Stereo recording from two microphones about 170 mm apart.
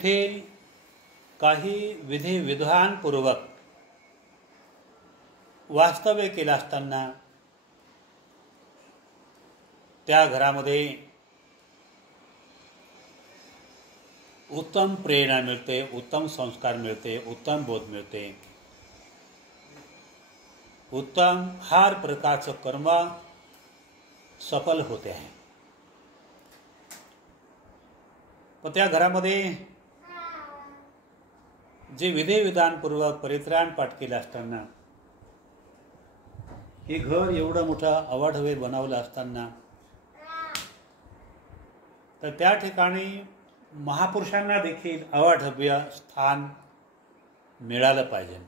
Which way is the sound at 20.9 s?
40° right (ahead or behind).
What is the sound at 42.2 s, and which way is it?
A man's voice, 45° right (ahead or behind).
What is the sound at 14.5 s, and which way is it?
Speech, 40° right (ahead or behind).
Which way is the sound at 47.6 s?
40° right (ahead or behind).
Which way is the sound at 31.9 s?
40° right (ahead or behind).